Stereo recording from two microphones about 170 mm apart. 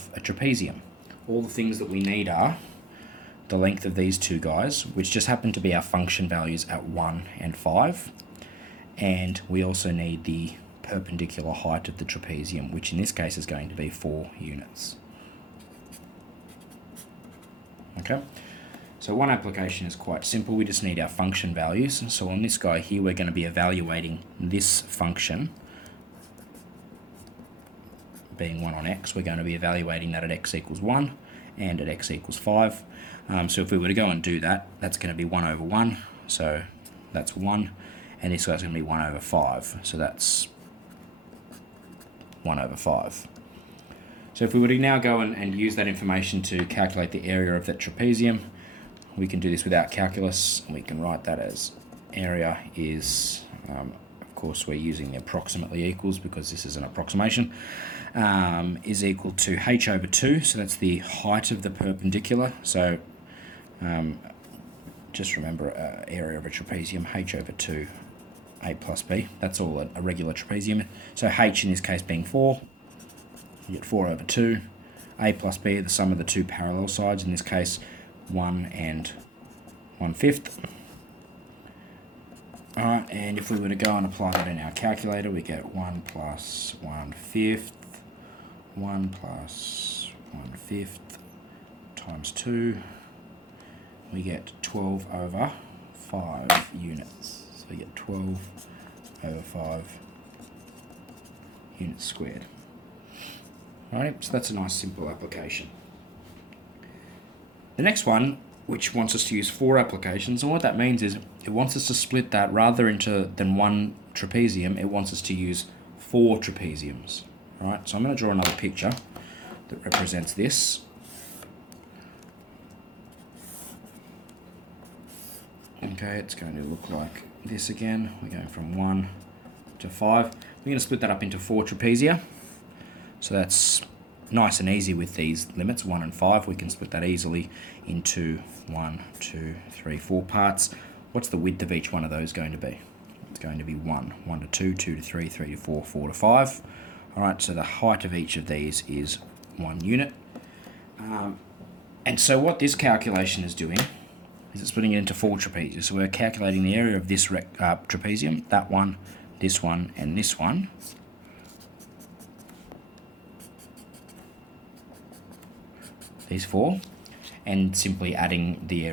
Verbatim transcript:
a trapezium. All the things that we need are the length of these two guys, which just happen to be our function values at one and five. And we also need the perpendicular height of the trapezium, which in this case is going to be four units. Okay, so one application is quite simple. We just need our function values. So on this guy here, we're going to be evaluating this function, being one on x. We're going to be evaluating that at x equals one and at x equals five. Um, so if we were to go and do that, that's going to be one over one, so that's one, and this guy's going to be one over five, so that's one over five. So if we were to now go and, and use that information to calculate the area of that trapezium, we can do this without calculus. We can write that as area is, um, of course we're using the approximately equals because this is an approximation, um, is equal to h over two, so that's the height of the perpendicular. So um, just remember uh, area of a trapezium, h over two, a plus b, that's all a, a regular trapezium. So h in this case being four, you get four over two, a plus b, the sum of the two parallel sides, in this case one and one fifth. Alright, and if we were to go and apply that in our calculator, we get one plus one fifth, one plus one fifth times two, we get twelve over five units. So we get twelve over five units squared. Alright, so that's a nice simple application. The next one, which wants us to use four applications, and what that means is it wants us to split that rather into than one trapezium, it wants us to use four trapeziums. Right, so I'm going to draw another picture that represents this. Okay, it's going to look like this again. We're going from one to five. We're going to split that up into four trapezia. So that's nice and easy with these limits, one and five. We can split that easily into one, two, three, four parts. What's the width of each one of those going to be? It's going to be one. one to two, two to three, three to four, four to five. Alright, so the height of each of these is one unit. Um, and so what this calculation is doing is it's splitting it into four trapeziums. So we're calculating the area of this rec uh, trapezium, that one, this one, and this one. These four. And simply adding the area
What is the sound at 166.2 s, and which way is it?
Speech, 55° right (ahead or behind).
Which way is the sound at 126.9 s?
50° right (ahead or behind).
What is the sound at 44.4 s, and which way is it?
Speech, 55° right (ahead or behind).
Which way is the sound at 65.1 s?
55° right (ahead or behind).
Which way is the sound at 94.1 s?
55° right (ahead or behind).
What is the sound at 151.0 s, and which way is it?
Speech, 60° right (ahead or behind).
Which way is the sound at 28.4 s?
55° right (ahead or behind).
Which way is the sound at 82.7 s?
55° right (ahead or behind).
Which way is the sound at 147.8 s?
65° right (ahead or behind).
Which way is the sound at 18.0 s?
50° right (ahead or behind).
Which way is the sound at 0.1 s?
50° right (ahead or behind).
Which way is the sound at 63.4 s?
55° right (ahead or behind).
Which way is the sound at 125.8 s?
55° right (ahead or behind).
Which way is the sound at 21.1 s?
50° right (ahead or behind).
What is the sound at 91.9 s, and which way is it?
Speech, 60° right (ahead or behind).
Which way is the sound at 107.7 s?
55° right (ahead or behind).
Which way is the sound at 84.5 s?
55° right (ahead or behind).